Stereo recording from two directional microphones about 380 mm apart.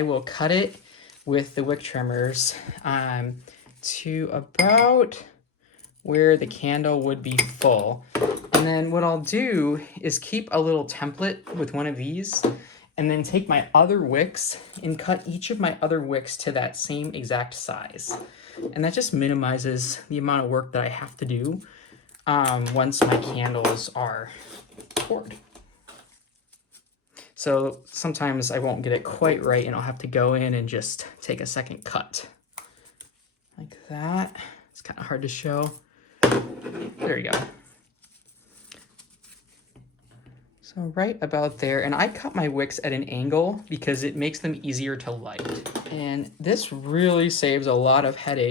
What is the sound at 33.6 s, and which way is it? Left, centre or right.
Speech, centre.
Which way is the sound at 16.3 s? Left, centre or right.
Centre.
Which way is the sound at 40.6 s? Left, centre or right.
Centre.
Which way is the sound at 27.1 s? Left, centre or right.
Centre.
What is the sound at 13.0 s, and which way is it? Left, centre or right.
Speech, left.